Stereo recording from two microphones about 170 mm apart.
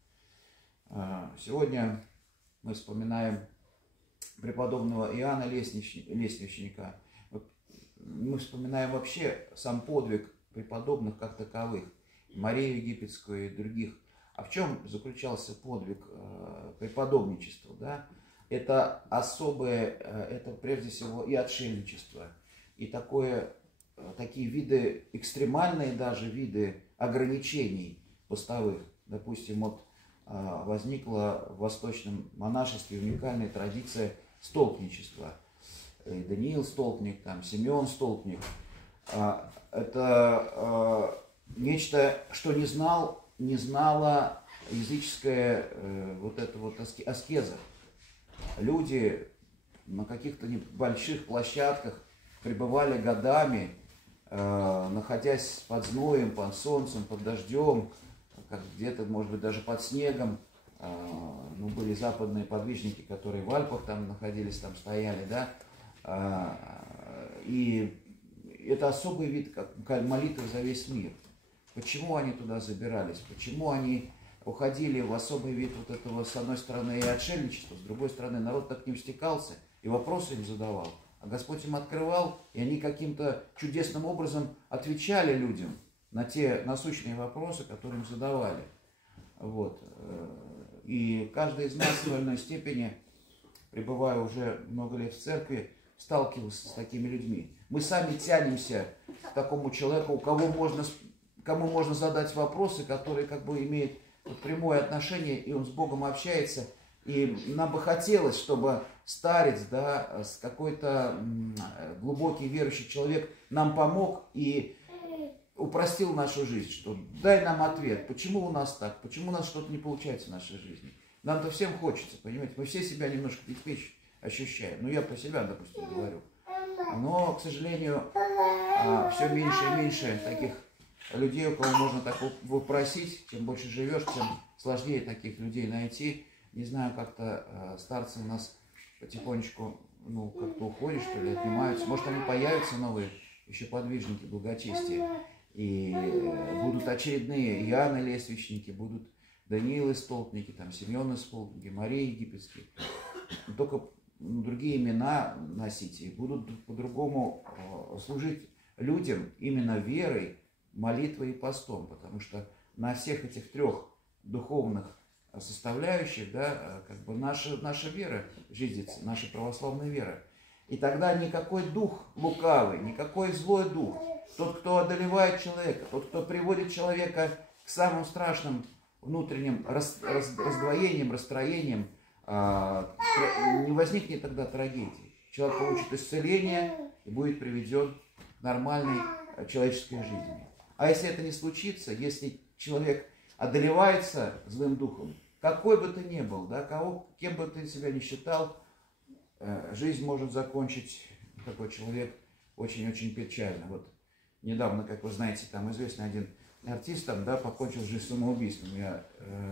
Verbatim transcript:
Сегодня мы вспоминаем преподобного Иоанна Лестничника. Мы вспоминаем вообще сам подвиг преподобных как таковых, Марию Египетскую и других. А в чем заключался подвиг преподобничества? Да? Это особое, это прежде всего и отшельничество, и такое, такие виды, экстремальные даже виды ограничений постовых. Допустим, вот возникла в восточном монашестве уникальная традиция столпничества. И Даниил Столпник, там, Симеон Столпник. Это нечто, что не знал, не знала языческая вот эта вот аскеза. Люди на каких-то больших площадках пребывали годами, находясь под зноем, под солнцем, под дождем, где-то, может быть, даже под снегом. Ну, были западные подвижники, которые в Альпах там находились, там стояли, да. И это особый вид молитвы за весь мир. Почему они туда забирались? Почему они уходили в особый вид вот этого, с одной стороны, и отшельничества, с другой стороны, народ так к ним стекался и вопросы им задавал. А Господь им открывал, и они каким-то чудесным образом отвечали людям на те насущные вопросы, которые им задавали. Вот. И каждый из нас в той или иной степени, пребывая уже много лет в церкви, сталкивался с такими людьми. Мы сами тянемся к такому человеку, у кого можно, кому можно задать вопросы, которые как бы имеют вот прямое отношение, и он с Богом общается. И нам бы хотелось, чтобы старец, да, с какой-то глубокий верующий человек нам помог и упростил нашу жизнь, что дай нам ответ, почему у нас так, почему у нас что-то не получается в нашей жизни. Нам-то всем хочется, понимаете, мы все себя немножко детьми ощущаем. Ну, я про себя, допустим, говорю. Но, к сожалению, все меньше и меньше таких людей, у кого можно так выпросить. Чем больше живешь, тем сложнее таких людей найти. Не знаю, как-то старцы у нас потихонечку, ну, как-то уходят, что ли, отнимаются. Может, они появятся новые еще подвижники благочестия. И будут очередные Иоанны Лестничники, будут Даниилы Столпники, там, Симеоны Столпники, Марии Египетские. Только другие имена носить, и будут по-другому служить людям именно верой, молитвой и постом. Потому что на всех этих трех духовных составляющих, да, как бы наша, наша вера жизнится, наша православная вера. И тогда никакой дух лукавый, никакой злой дух, тот, кто одолевает человека, тот, кто приводит человека к самым страшным внутренним раз, раз, раздвоениям, расстроениям, а, не возникнет тогда трагедии. Человек получит исцеление и будет приведен к нормальной человеческой жизни. А если это не случится, если человек одолевается злым духом, какой бы ты ни был, да, кого, кем бы ты себя ни считал, жизнь может закончить такой человек очень-очень печально. Вот недавно, как вы знаете, там известный один артист там, да, покончил жизнь самоубийством. Я, э,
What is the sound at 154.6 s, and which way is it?
Speech, 20° left (ahead or behind).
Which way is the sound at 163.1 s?
15° left (ahead or behind).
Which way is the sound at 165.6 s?
15° left (ahead or behind).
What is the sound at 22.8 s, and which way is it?
Speech, 20° left (ahead or behind).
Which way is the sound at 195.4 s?
20° left (ahead or behind).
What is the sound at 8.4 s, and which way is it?
Speech, 20° left (ahead or behind).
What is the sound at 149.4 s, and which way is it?
Speech, 20° left (ahead or behind).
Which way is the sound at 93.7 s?
15° left (ahead or behind).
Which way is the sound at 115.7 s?
20° left (ahead or behind).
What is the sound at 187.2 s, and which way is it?
Speech, 15° left (ahead or behind).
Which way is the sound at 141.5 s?
20° left (ahead or behind).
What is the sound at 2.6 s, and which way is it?
Speech, 20° left (ahead or behind).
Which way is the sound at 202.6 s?
20° left (ahead or behind).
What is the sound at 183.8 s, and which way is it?
A man's voice, 20° left (ahead or behind).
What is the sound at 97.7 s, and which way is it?
Speech, 15° left (ahead or behind).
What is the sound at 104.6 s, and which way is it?
Speech, 20° left (ahead or behind).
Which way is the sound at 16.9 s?
20° left (ahead or behind).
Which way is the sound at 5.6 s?
20° left (ahead or behind).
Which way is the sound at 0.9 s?
20° left (ahead or behind).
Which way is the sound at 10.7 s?
15° left (ahead or behind).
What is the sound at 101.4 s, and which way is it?
Speech, 20° left (ahead or behind).